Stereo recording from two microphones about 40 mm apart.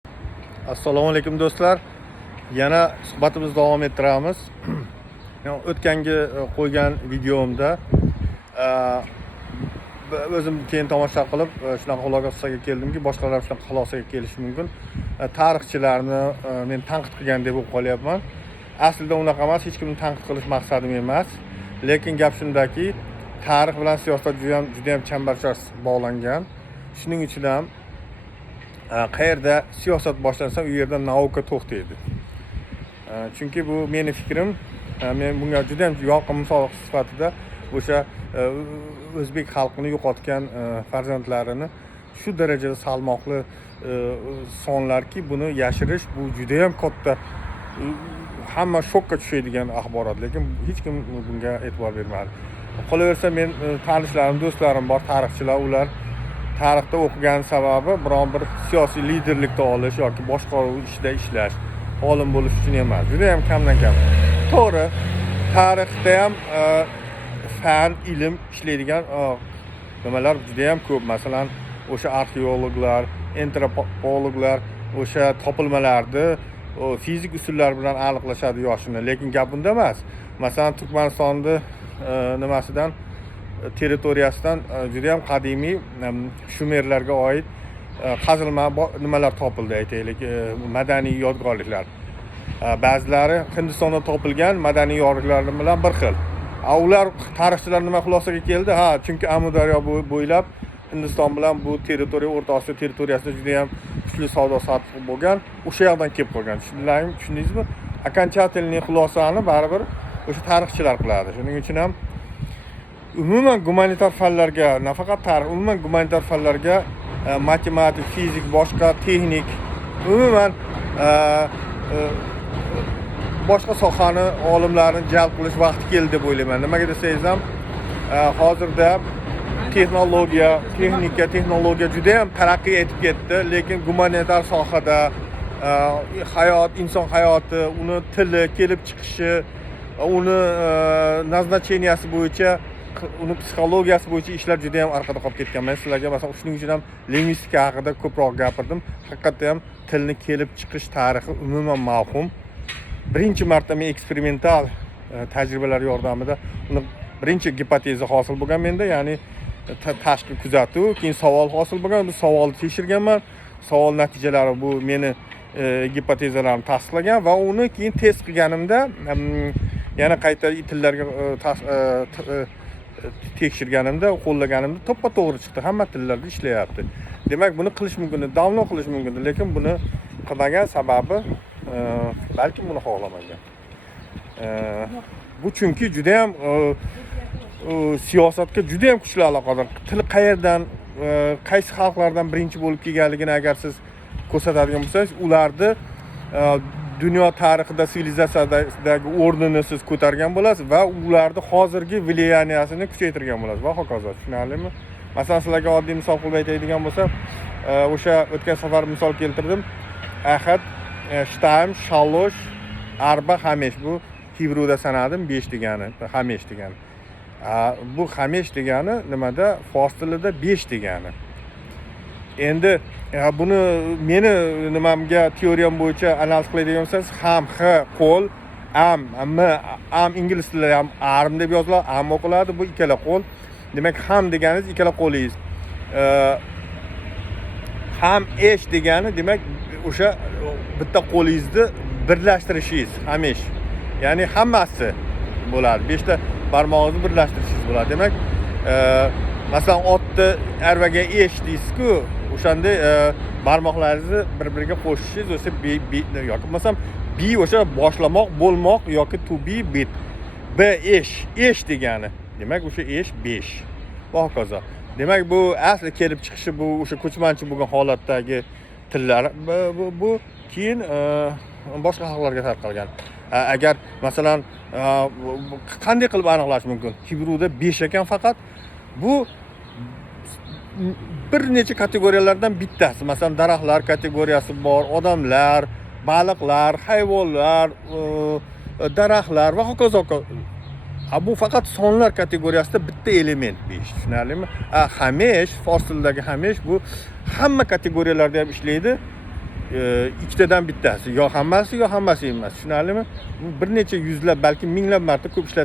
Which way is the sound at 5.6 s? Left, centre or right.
Left.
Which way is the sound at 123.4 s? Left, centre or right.
Left.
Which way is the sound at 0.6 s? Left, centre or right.
Left.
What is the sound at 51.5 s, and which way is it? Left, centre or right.
Speech, left.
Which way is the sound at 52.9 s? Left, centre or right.
Left.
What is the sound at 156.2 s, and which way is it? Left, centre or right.
Speech, left.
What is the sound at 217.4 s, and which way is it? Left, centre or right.
Speech, left.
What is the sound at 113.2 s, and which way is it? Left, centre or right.
Speech, left.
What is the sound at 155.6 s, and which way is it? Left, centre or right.
Speech, left.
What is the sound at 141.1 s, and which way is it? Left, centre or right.
Speech, left.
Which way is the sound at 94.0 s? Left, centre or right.
Left.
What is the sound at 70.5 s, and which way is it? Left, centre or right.
Speech, left.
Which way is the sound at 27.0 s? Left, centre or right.
Left.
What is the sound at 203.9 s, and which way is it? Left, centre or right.
Speech, left.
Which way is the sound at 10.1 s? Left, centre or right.
Left.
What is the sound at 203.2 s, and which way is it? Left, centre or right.
Speech, centre.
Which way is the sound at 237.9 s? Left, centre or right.
Left.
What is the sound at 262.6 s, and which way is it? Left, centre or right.
A man's voice, left.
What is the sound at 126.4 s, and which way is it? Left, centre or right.
Speech, left.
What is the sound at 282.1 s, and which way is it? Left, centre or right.
Speech, left.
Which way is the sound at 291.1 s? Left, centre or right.
Left.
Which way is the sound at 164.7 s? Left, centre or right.
Left.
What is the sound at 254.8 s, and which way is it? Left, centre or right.
Speech, left.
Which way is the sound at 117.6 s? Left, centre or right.
Left.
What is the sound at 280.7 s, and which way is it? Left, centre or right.
Speech, left.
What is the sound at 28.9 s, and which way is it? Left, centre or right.
Speech, left.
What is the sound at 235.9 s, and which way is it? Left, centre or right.
Speech, left.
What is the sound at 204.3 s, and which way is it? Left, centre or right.
Speech, left.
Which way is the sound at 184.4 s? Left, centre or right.
Left.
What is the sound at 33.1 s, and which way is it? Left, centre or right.
Speech, left.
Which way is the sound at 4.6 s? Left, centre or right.
Left.